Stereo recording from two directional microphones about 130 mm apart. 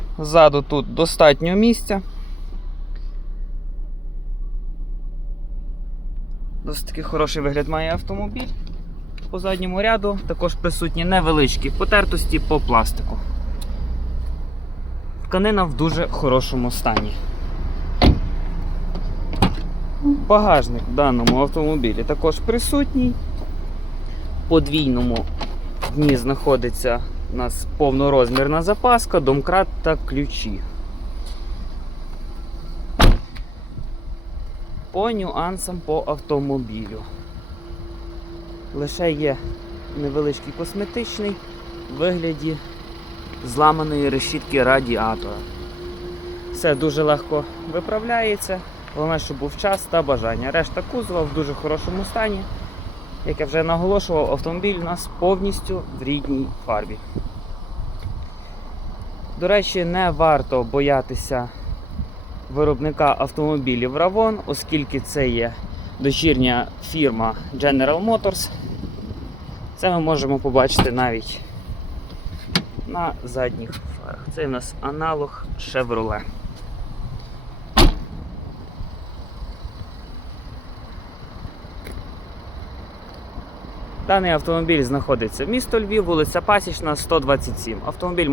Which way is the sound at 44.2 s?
20° left (ahead or behind).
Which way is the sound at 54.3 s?
10° left (ahead or behind).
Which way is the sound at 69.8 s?
30° left (ahead or behind).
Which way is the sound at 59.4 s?
15° left (ahead or behind).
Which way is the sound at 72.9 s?
30° left (ahead or behind).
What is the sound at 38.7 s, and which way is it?
Speech, 20° left (ahead or behind).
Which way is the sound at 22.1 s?
20° left (ahead or behind).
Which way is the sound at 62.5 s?
10° left (ahead or behind).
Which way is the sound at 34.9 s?
15° left (ahead or behind).